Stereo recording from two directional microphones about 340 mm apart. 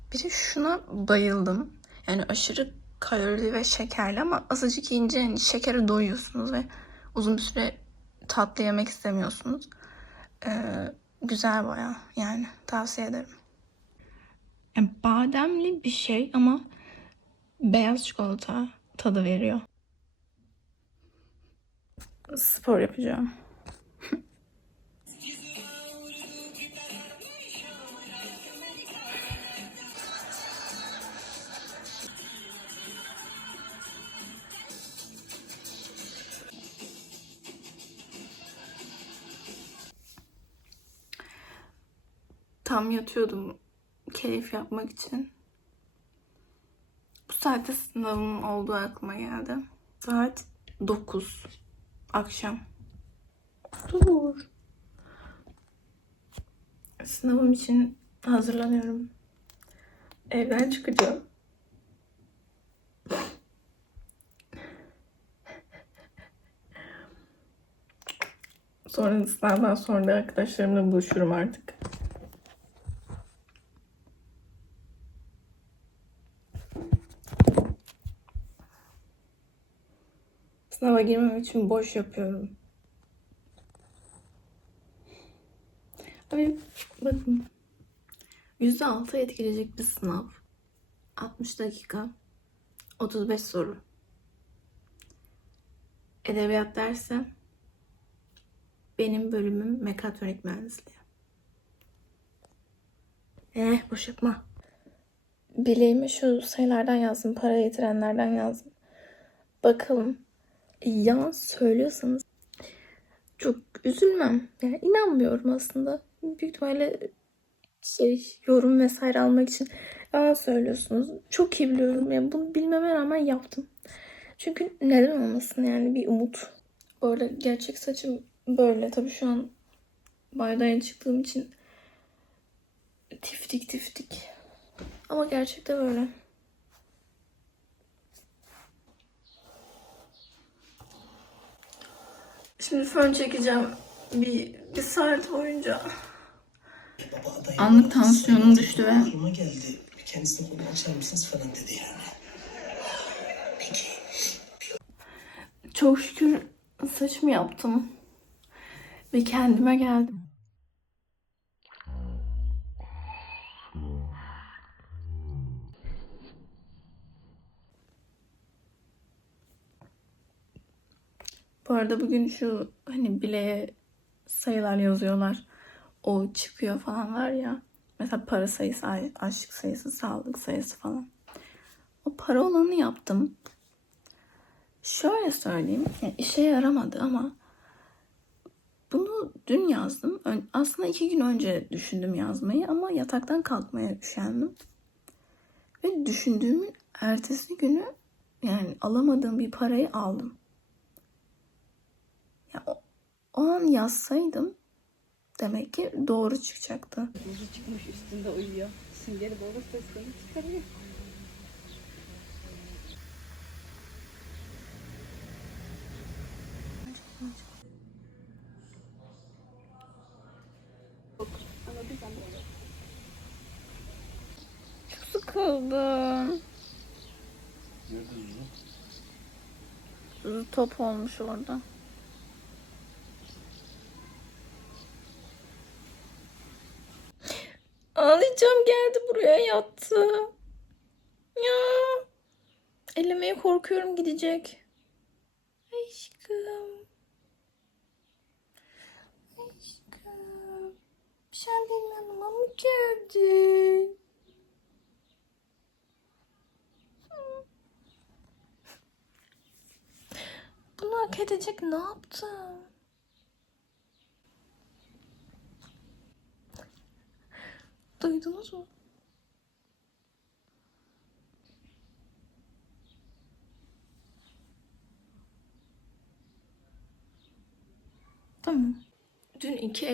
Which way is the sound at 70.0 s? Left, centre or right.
Centre.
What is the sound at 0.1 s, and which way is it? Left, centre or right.
A woman's voice, centre.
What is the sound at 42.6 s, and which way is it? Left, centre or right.
Speech, centre.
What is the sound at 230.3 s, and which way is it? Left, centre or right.
Speech, centre.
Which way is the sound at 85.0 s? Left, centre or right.
Centre.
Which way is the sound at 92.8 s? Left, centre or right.
Centre.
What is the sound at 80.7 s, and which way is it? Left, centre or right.
A woman's voice, centre.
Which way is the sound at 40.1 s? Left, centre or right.
Centre.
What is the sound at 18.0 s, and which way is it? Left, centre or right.
Speech, centre.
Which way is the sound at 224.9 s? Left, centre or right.
Centre.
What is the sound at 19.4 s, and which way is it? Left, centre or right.
A woman's voice, right.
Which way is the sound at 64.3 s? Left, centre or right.
Centre.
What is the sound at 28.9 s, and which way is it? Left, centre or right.
Music, centre.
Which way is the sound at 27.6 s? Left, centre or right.
Centre.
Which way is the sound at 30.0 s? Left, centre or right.
Right.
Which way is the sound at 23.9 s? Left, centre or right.
Centre.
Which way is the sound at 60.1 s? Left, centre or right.
Centre.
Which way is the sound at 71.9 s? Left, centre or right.
Centre.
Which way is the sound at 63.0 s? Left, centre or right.
Centre.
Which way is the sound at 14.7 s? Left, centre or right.
Centre.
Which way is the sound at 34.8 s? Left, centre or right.
Right.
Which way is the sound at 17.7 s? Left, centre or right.
Centre.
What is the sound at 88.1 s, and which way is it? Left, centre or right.
A woman's voice, centre.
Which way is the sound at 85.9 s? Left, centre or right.
Centre.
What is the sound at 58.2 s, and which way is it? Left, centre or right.
Speech, centre.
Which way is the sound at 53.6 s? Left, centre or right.
Centre.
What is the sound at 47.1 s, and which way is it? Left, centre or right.
Speech, centre.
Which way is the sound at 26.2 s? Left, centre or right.
Centre.